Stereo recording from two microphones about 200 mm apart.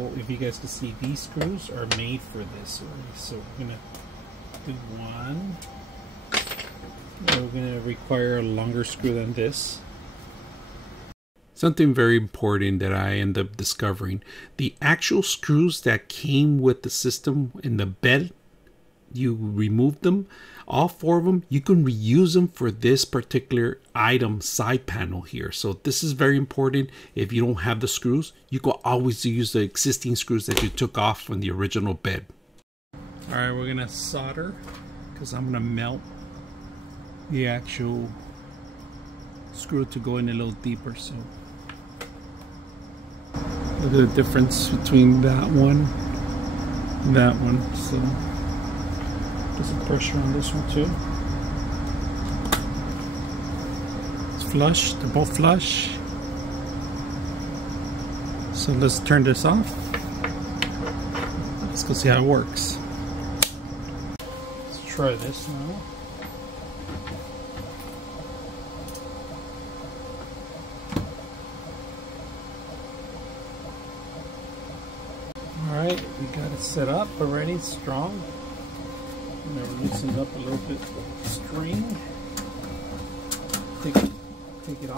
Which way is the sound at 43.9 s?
60° right (ahead or behind).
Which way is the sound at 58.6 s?
60° right (ahead or behind).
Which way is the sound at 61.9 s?
50° right (ahead or behind).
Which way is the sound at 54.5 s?
60° right (ahead or behind).